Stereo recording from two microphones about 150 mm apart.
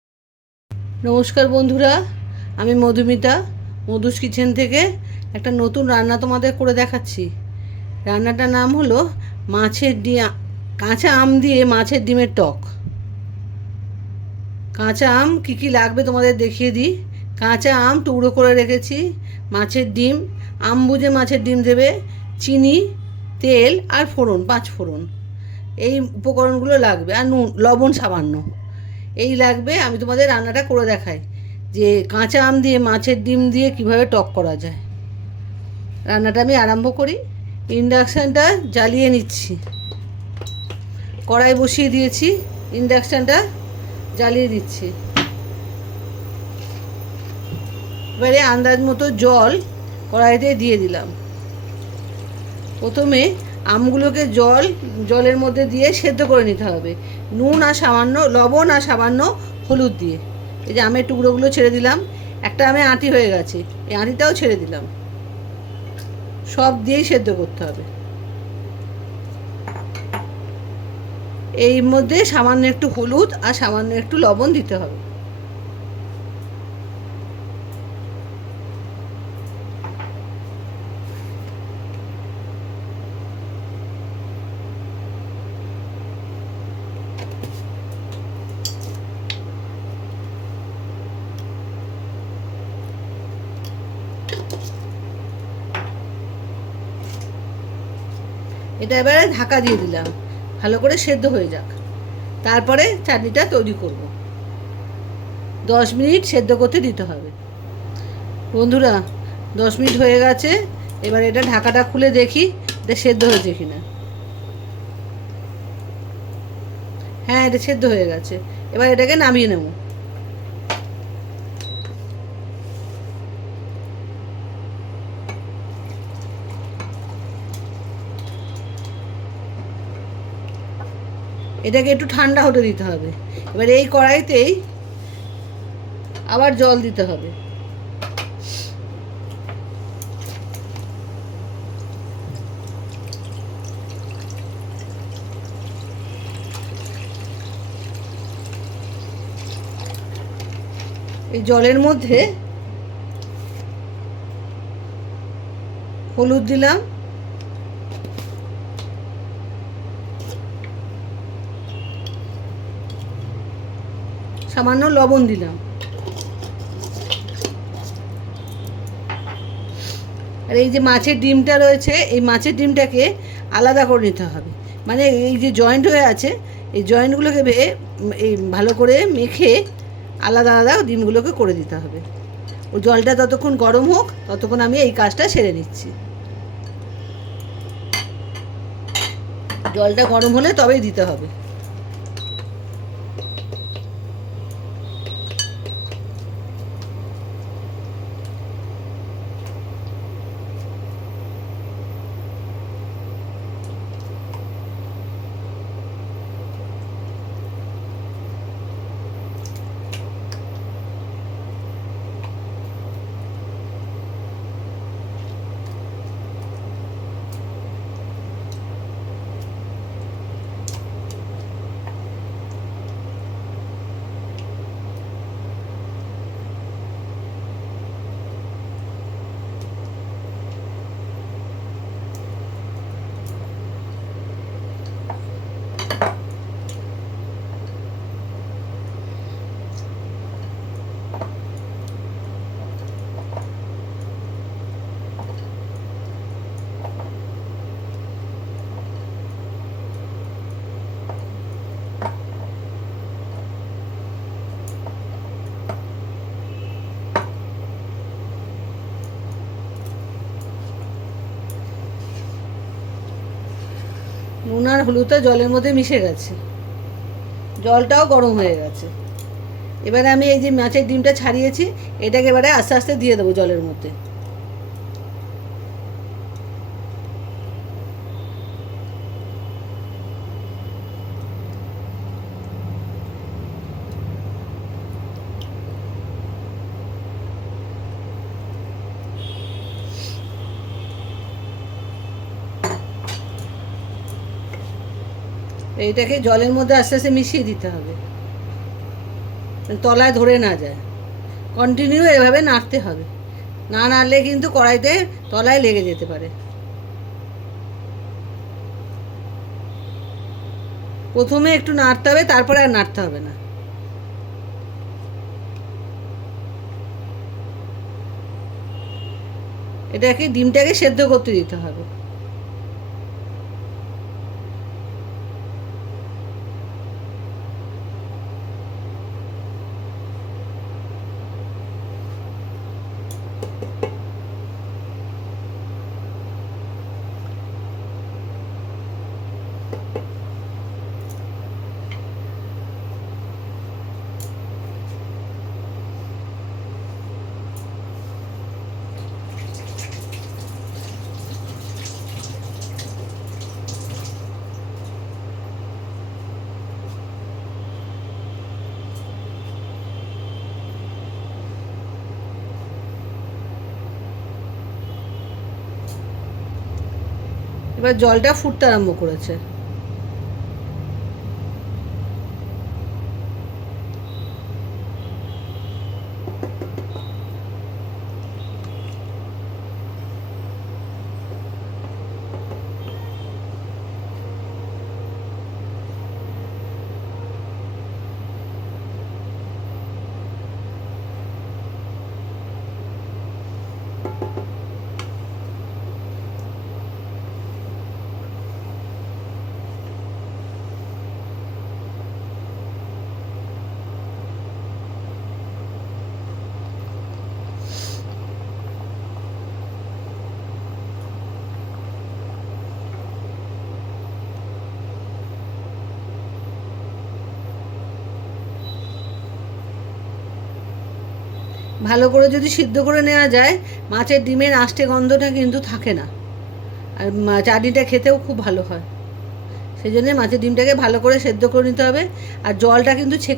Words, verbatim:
নমস্কার বন্ধুরা, আমি মধুমিতা মধুস কিচেন থেকে একটা নতুন রান্না তোমাদের করে দেখাচ্ছি। রান্নাটার নাম হলো মাছের ডিম, কাঁচা আম দিয়ে মাছের ডিমের টক। কাঁচা আম কী কী লাগবে তোমাদের দেখিয়ে দিই। কাঁচা আম টুকরো করে রেখেছি, মাছের ডিম, আম বুঝে মাছের ডিম দেবে, চিনি, তেল আর ফোড়ন, পাঁচ ফোড়ন, এই উপকরণগুলো লাগবে, আর নুন, লবণ সামান্য, এই লাগবে। আমি তোমাদের রান্নাটা করে দেখাই যে কাঁচা আম দিয়ে মাছের ডিম দিয়ে কিভাবে টক করা যায়। রান্নাটা আমি আরম্ভ করি। ইন্ডাকশানটা জ্বালিয়ে নিচ্ছি, কড়াই বসিয়ে দিয়েছি, ইন্ডাকশানটা জ্বালিয়ে দিচ্ছি। এবারে আন্দাজ মতো জল কড়াইতে দিয়ে দিলাম। প্রথমে আমগুলোকে জল জলের মধ্যে দিয়ে সেদ্ধ করে নিতে হবে, নুন আর সামান্য লবণ আর সামান্য হলুদ দিয়ে। এই যে আমের টুকরোগুলো ছেড়ে দিলাম, একটা আমে আঁটি হয়ে গেছে, এই আঁটিটাও ছেড়ে দিলাম। সব দিয়েই সেদ্ধ করতে হবে। এই মধ্যে সামান্য একটু হলুদ আর সামান্য একটু লবণ দিতে হবে। এটা এবারে ঢাকা দিয়ে দিলাম, ভালো করে সেদ্ধ হয়ে যাক, তারপরে চাটনিটা তৈরি করব। দশ মিনিট সেদ্ধ করতে দিতে হবে। বন্ধুরা, দশ মিনিট হয়ে গেছে, এবার এটা ঢাকাটা খুলে দেখি এটা সেদ্ধ হয়েছে কিনা। হ্যাঁ, এটা সেদ্ধ হয়ে গেছে। এবার এটাকে নামিয়ে নেব। এটাকে একটু ঠান্ডা হতে দিতে হবে। এবার এই কড়াইতেই আবার জল দিতে হবে। এই জলের মধ্যে হলুদ দিলাম, সামান্য লবণ দিলাম, আর এই যে মাছের ডিমটা রয়েছে, এই মাছের ডিমটাকে আলাদা করে নিতে হবে। মানে এই যে জয়েন্ট হয়ে আছে, এই জয়েন্টগুলোকে এই ভালো করে মেখে আলাদা আলাদা ডিমগুলোকে করে দিতে হবে। ও জলটা ততক্ষণ গরম হোক, ততক্ষণ আমি এই কাজটা সেরে নিচ্ছি। জলটা গরম হলে তবেই দিতে হবে। নুন আর হলুদটা জলের মধ্যে মিশে গেছে, জলটাও গরম হয়ে গেছে। এবারে আমি এই যে মাছের ডিমটা ছাড়িয়েছি এটাকে এবারে আস্তে আস্তে দিয়ে দেবো জলের মধ্যে। এইটাকে জলের মধ্যে আস্তে আস্তে মিশিয়ে দিতে হবে, তলায় ধরে না যায়। কন্টিনিউ এভাবে নাড়তে হবে, না নাড়লে কিন্তু কড়াইতে তলায় লেগে যেতে পারে। প্রথমে একটু নাড়তে হবে, তারপরে আর নাড়তে হবে না। এটাকে ডিমটাকে সেদ্ধ করতে দিতে হবে। এবার জলটা ফুটতে আরম্ভ করেছে। ভালো করে যদি সিদ্ধ করে নেওয়া যায় মাছের ডিমের আষ্টে গন্ধটা কিন্তু থাকে না, আর চাটনিটা খেতেও খুব ভালো হয়। সেই জন্য মাছের ডিমটাকে ভালো করে সেদ্ধ করে নিতে হবে। আর জলটা কিন্তু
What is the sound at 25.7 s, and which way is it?
A woman's voice, 90° right.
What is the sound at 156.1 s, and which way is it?
A woman's voice, 90° right.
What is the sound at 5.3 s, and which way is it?
A woman's voice, 80° right.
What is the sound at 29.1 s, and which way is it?
A woman's voice, 90° right.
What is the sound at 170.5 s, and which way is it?
A woman's voice, 90° right.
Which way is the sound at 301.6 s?
90° right.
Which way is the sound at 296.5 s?
90° right.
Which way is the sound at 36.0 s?
80° right.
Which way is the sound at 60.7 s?
90° right.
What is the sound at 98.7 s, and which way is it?
Speech, 90° right.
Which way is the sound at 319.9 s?
90° right.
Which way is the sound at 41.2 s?
80° right.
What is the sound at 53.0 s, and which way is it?
A woman's voice, 85° right.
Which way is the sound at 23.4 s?
90° right.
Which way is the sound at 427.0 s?
90° right.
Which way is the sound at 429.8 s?
90° right.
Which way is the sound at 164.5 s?
90° right.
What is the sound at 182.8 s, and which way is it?
Speech, 90° right.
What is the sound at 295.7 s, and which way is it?
Speech, 90° right.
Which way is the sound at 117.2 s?
90° right.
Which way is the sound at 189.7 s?
75° right (ahead or behind).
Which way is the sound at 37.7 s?
90° right.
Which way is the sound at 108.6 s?
90° right.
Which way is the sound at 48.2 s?
90° right.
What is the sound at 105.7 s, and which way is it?
Speech, 75° right (ahead or behind).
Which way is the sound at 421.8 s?
90° right.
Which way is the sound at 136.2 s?
90° right.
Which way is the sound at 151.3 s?
90° right.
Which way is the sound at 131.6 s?
90° right.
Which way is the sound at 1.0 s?
70° right (ahead or behind).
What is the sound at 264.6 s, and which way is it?
A woman's voice, 80° right.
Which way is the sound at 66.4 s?
90° right.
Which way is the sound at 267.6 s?
85° right.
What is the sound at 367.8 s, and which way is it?
Speech, 90° right.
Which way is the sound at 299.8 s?
90° right.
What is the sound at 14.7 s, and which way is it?
A woman's voice, 90° right.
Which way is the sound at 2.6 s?
70° right (ahead or behind).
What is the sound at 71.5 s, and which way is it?
Speech, 90° right.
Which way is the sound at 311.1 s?
90° right.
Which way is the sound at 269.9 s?
90° right.